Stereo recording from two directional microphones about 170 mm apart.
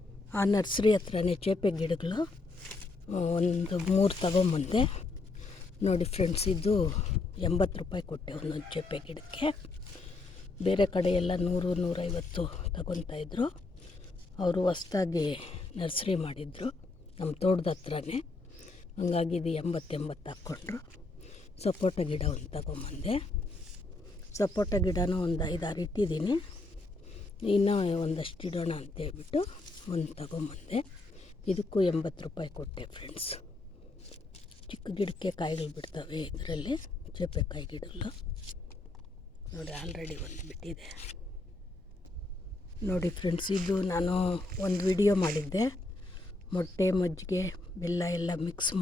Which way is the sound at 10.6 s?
30° left (ahead or behind).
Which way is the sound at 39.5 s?
5° left (ahead or behind).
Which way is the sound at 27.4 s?
35° left (ahead or behind).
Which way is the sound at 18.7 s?
40° left (ahead or behind).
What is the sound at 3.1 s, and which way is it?
A man's voice, 40° left (ahead or behind).